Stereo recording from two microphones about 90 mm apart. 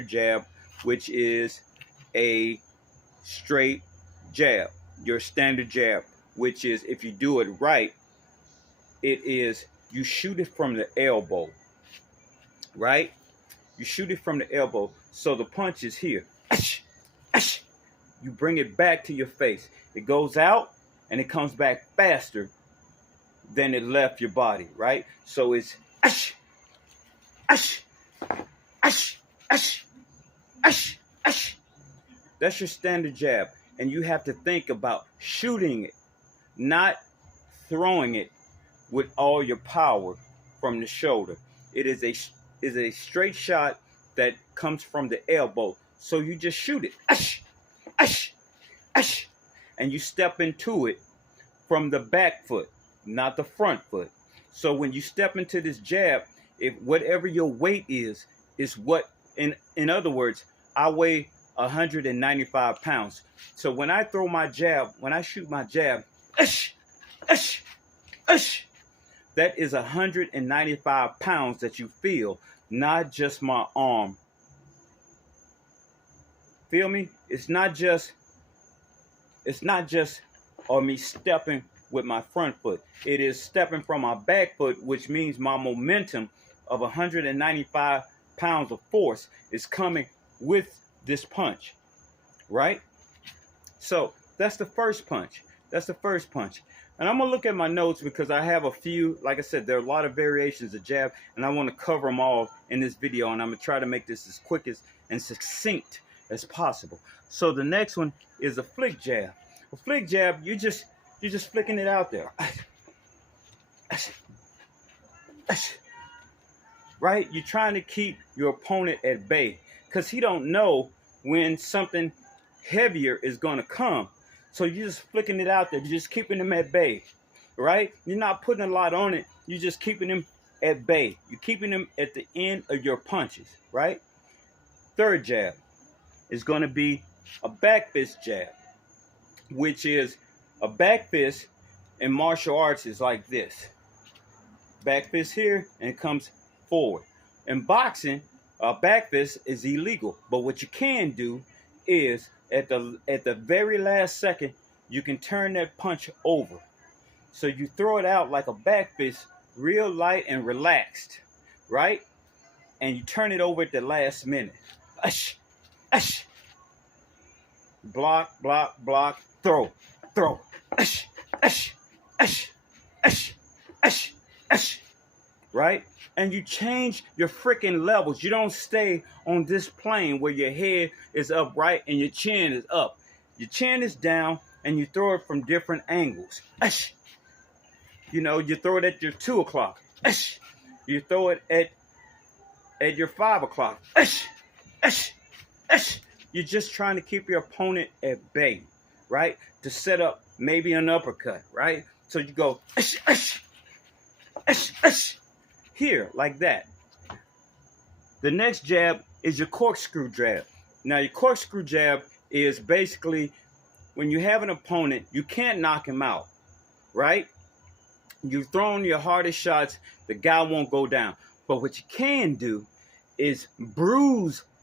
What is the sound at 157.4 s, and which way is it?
Speech, 70° right (ahead or behind).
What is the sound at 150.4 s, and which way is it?
Speech, 55° right (ahead or behind).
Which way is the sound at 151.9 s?
70° right (ahead or behind).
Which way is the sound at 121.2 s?
75° right (ahead or behind).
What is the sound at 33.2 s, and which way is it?
Speech, 40° right (ahead or behind).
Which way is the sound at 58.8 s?
55° right (ahead or behind).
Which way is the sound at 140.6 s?
55° right (ahead or behind).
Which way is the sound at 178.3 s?
75° right (ahead or behind).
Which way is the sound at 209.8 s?
45° right (ahead or behind).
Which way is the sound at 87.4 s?
55° right (ahead or behind).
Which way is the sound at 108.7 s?
65° right (ahead or behind).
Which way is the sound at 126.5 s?
50° right (ahead or behind).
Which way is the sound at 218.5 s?
45° right (ahead or behind).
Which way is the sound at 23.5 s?
60° right (ahead or behind).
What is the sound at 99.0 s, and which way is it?
Speech, 70° right (ahead or behind).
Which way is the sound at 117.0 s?
60° right (ahead or behind).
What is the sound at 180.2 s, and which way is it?
Speech, 50° right (ahead or behind).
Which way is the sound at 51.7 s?
50° right (ahead or behind).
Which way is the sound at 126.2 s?
70° right (ahead or behind).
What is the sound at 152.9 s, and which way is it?
Speech, 60° right (ahead or behind).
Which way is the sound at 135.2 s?
65° right (ahead or behind).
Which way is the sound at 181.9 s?
90° right.